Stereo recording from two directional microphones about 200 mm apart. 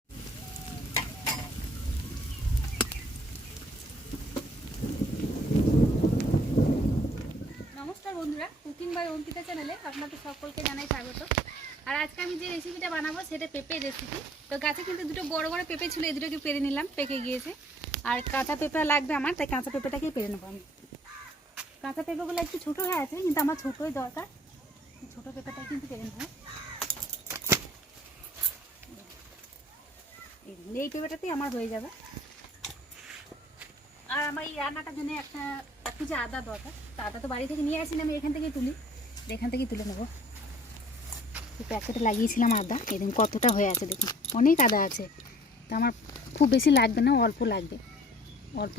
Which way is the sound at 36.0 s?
5° left (ahead or behind).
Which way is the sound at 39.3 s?
50° left (ahead or behind).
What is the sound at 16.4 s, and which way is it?
Speech, 10° left (ahead or behind).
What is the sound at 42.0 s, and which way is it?
Speech, 40° left (ahead or behind).